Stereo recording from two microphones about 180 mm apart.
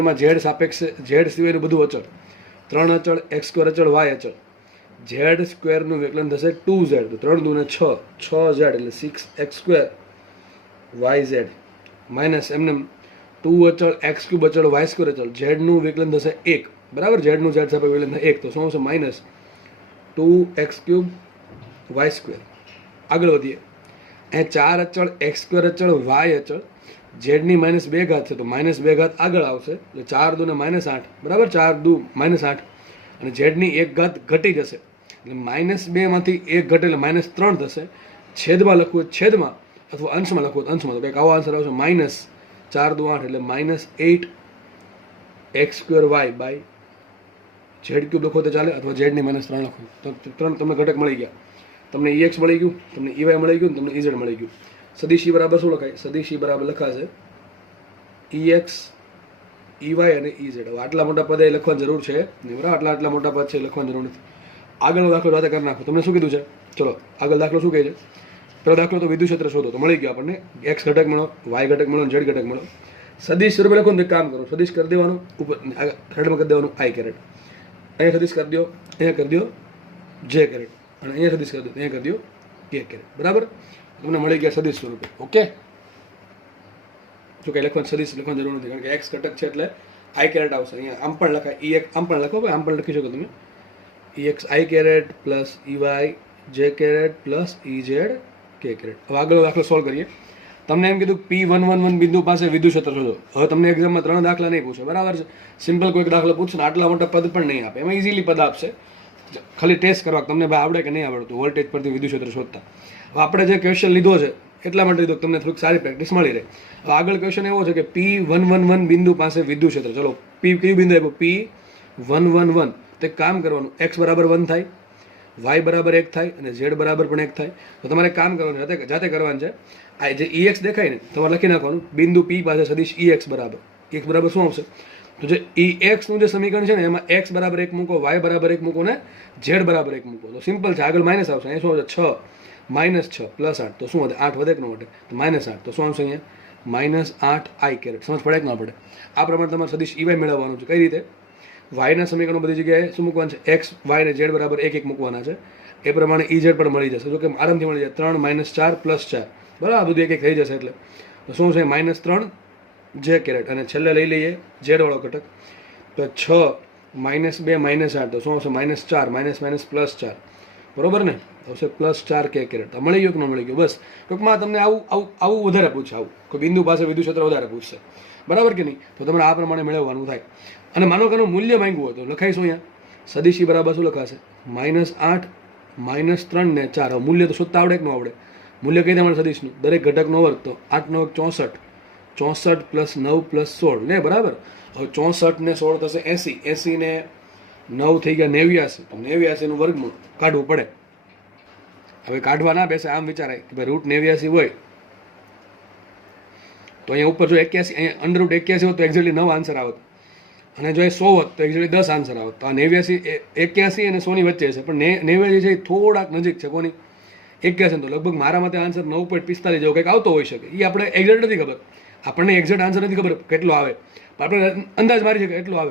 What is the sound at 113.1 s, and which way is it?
Speech, 50° right (ahead or behind).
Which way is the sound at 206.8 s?
60° right (ahead or behind).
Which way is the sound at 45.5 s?
55° right (ahead or behind).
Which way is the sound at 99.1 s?
55° right (ahead or behind).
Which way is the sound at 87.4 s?
60° right (ahead or behind).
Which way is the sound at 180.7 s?
55° right (ahead or behind).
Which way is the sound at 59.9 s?
60° right (ahead or behind).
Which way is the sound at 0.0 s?
50° right (ahead or behind).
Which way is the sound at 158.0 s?
65° right (ahead or behind).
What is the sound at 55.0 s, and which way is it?
A man's voice, 65° right (ahead or behind).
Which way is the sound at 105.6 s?
50° right (ahead or behind).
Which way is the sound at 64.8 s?
40° right (ahead or behind).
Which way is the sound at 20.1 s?
60° right (ahead or behind).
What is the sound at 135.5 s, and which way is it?
A man's voice, 60° right (ahead or behind).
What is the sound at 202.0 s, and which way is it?
A man's voice, 60° right (ahead or behind).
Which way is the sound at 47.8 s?
60° right (ahead or behind).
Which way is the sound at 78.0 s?
65° right (ahead or behind).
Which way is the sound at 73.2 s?
70° right (ahead or behind).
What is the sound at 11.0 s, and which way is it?
Speech, 60° right (ahead or behind).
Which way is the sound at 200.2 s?
50° right (ahead or behind).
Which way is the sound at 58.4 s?
60° right (ahead or behind).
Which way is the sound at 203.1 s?
55° right (ahead or behind).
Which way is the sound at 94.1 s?
65° right (ahead or behind).